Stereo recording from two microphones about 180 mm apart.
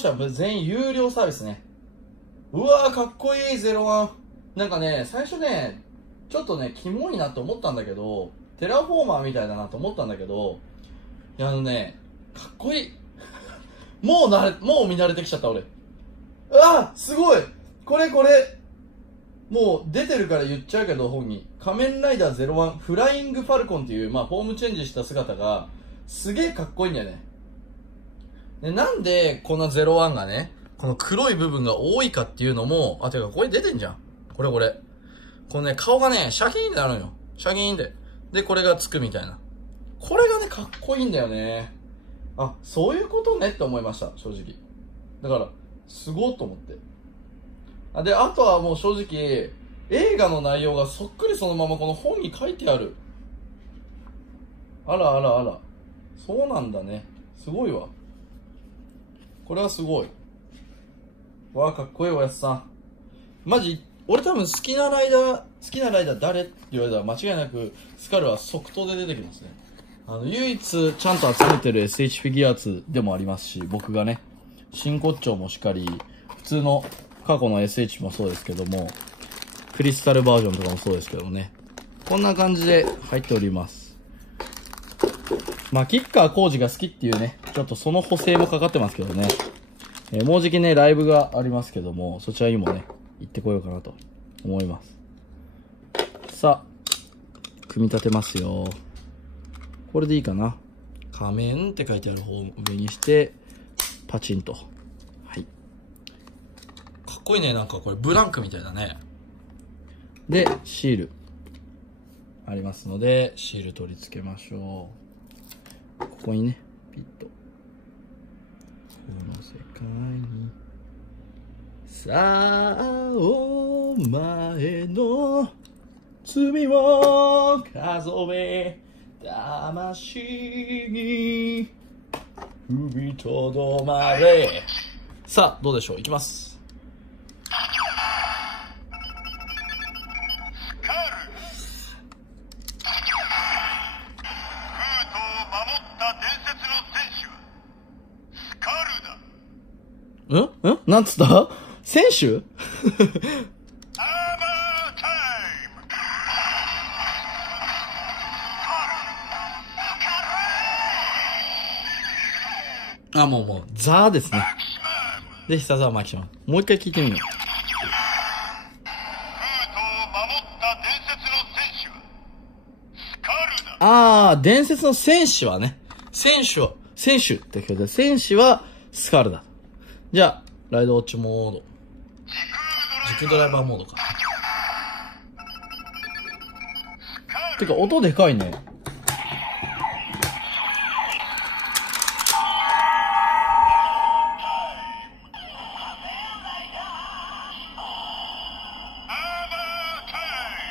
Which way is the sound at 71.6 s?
45° left (ahead or behind).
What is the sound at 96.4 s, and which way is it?
Speech, 50° left (ahead or behind).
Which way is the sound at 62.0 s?
30° left (ahead or behind).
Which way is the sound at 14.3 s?
30° left (ahead or behind).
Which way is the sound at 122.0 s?
55° left (ahead or behind).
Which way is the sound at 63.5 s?
40° left (ahead or behind).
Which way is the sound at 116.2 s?
50° left (ahead or behind).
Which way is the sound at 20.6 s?
35° left (ahead or behind).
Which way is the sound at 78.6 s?
25° left (ahead or behind).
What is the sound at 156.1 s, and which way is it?
Music, 20° left (ahead or behind).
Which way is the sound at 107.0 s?
35° left (ahead or behind).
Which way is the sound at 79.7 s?
45° left (ahead or behind).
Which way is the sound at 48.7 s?
25° left (ahead or behind).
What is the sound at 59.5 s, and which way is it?
Speech, 40° left (ahead or behind).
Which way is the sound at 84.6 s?
20° left (ahead or behind).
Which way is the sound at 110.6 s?
45° left (ahead or behind).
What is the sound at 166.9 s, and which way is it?
Speech, 10° left (ahead or behind).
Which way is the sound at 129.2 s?
40° left (ahead or behind).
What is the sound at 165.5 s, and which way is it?
Speech, 40° left (ahead or behind).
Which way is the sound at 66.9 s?
40° left (ahead or behind).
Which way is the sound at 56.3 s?
35° left (ahead or behind).